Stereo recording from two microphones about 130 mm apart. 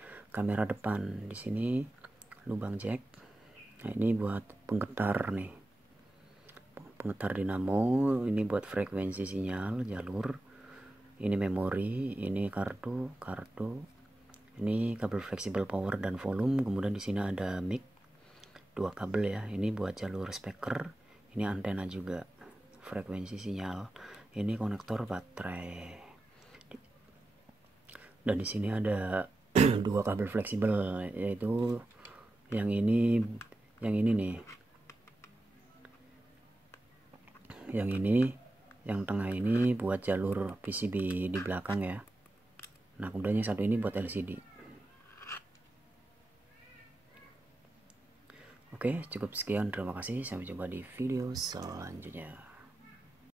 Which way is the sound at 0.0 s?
15° right (ahead or behind).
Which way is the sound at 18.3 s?
5° right (ahead or behind).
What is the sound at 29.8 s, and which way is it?
Speech, 25° right (ahead or behind).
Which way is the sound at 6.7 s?
15° right (ahead or behind).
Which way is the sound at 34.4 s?
25° left (ahead or behind).